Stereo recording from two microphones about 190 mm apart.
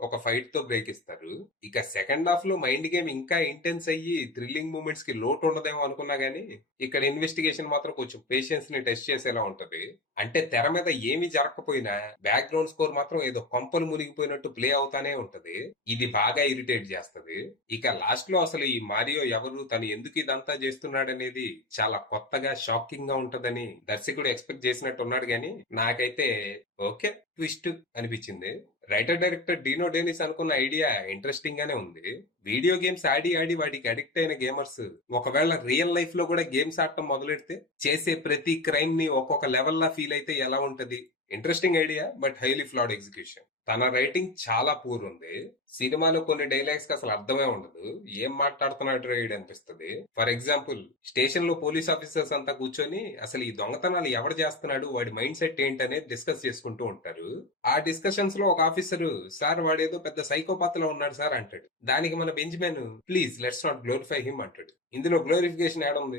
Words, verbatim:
ఒక ఫైట్ తో బ్రేక్ ఇస్తారు. ఇక సెకండ్ హాఫ్ లో మైండ్ గేమ్ ఇంకా ఇంటెన్స్ అయ్యి థ్రిల్లింగ్ మూమెంట్స్ కి లోటు ఉండదేమో అనుకున్నా గానీ ఇక్కడ ఇన్వెస్టిగేషన్ మాత్రం కొంచెం పేషెన్స్ ని టెస్ట్ చేసేలా ఉంటది. అంటే తెర మీద ఏమీ జరగకపోయినా బ్యాక్గ్రౌండ్ స్కోర్ మాత్రం ఏదో కొంపలు మునిగిపోయినట్టు ప్లే అవుతానే ఉంటది. ఇది బాగా ఇరిటేట్ చేస్తది. ఇక లాస్ట్ లో అసలు ఈ మారియో ఎవరు, తను ఎందుకు ఇదంతా చేస్తున్నాడనేది చాలా కొత్తగా షాకింగ్ గా ఉంటదని దర్శకుడు ఎక్స్పెక్ట్ చేసినట్టు ఉన్నాడు గానీ నాకైతే ఓకే ట్విస్ట్ అనిపించింది. రైటర్ డైరెక్టర్ డీనో డేనిస్ అనుకున్న ఐడియా ఇంట్రెస్టింగ్ గానే ఉంది. వీడియో గేమ్స్ ఆడి ఆడి వాటికి అడిక్ట్ అయిన గేమర్స్ ఒకవేళ రియల్ లైఫ్ లో కూడా గేమ్స్ ఆడటం మొదలెడితే చేసే ప్రతి క్రైమ్ ని ఒక్కొక్క లెవెల్ లా ఫీల్ అయితే ఎలా ఉంటది? Interesting idea, but highly ఫ్లాడ్ execution. తన రైటింగ్ చాలా పూర్ ఉంది. సినిమాలో కొన్ని డైలాగ్స్ కి అసలు అర్థమే ఉండదు. ఏం మాట్లాడుతున్నాడు రైడ్ అనిపిస్తుంది. ఫర్ ఎగ్జాంపుల్, స్టేషన్ లో పోలీస్ ఆఫీసర్స్ అంతా కూర్చొని అసలు ఈ దొంగతనాలు ఎవరు చేస్తున్నాడు, వాడి మైండ్ సెట్ ఏంటి అనేది డిస్కస్ చేసుకుంటూ ఉంటారు. ఆ డిస్కషన్స్ లో ఒక ఆఫీసర్, సార్ వాడేదో పెద్ద సైకోపాత్ లో ఉన్నాడు సార్ అంటాడు. దానికి మన Benjamin, please let's not glorify him అంటాడు. ఇందులో గ్లోరిఫికేషన్ యాడ్ ఉంది.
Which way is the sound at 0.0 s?
45° left (ahead or behind).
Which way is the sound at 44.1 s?
50° left (ahead or behind).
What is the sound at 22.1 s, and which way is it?
Speech, 55° left (ahead or behind).